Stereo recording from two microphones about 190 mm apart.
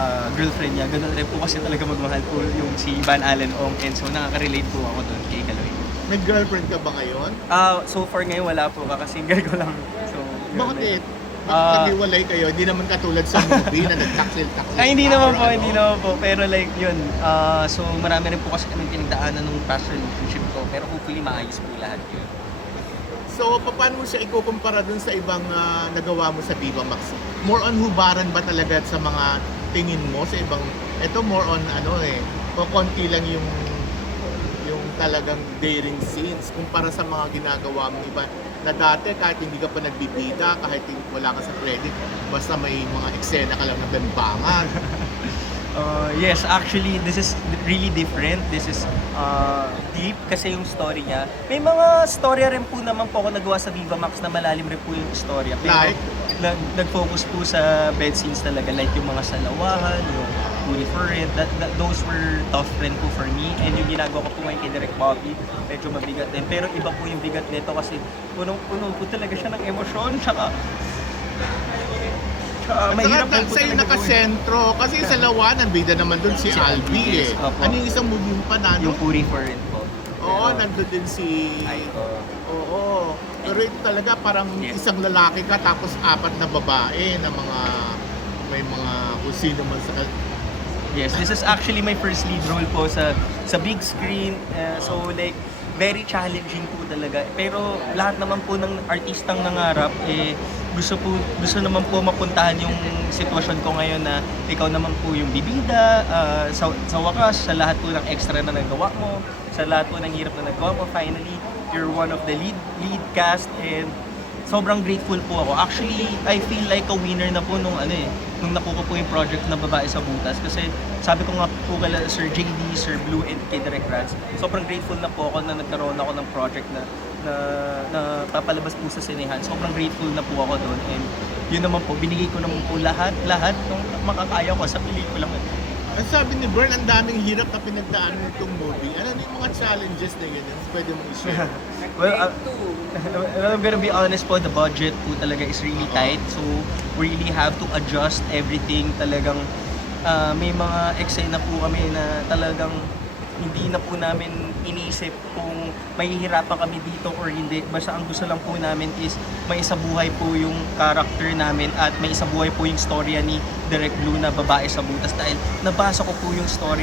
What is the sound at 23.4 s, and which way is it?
Speech, 20° left (ahead or behind).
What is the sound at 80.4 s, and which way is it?
Vehicle, 20° left (ahead or behind).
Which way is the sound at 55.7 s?
20° left (ahead or behind).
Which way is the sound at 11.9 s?
25° left (ahead or behind).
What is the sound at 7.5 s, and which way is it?
Speech, 10° right (ahead or behind).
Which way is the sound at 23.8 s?
20° left (ahead or behind).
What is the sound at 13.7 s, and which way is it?
Speech, 25° left (ahead or behind).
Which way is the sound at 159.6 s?
10° right (ahead or behind).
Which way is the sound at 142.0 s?
10° right (ahead or behind).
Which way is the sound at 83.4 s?
20° left (ahead or behind).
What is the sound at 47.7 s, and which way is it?
Speech, 10° right (ahead or behind).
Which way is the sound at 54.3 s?
5° right (ahead or behind).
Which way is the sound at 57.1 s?
15° right (ahead or behind).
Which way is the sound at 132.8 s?
10° right (ahead or behind).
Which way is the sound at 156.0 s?
10° right (ahead or behind).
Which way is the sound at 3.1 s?
5° right (ahead or behind).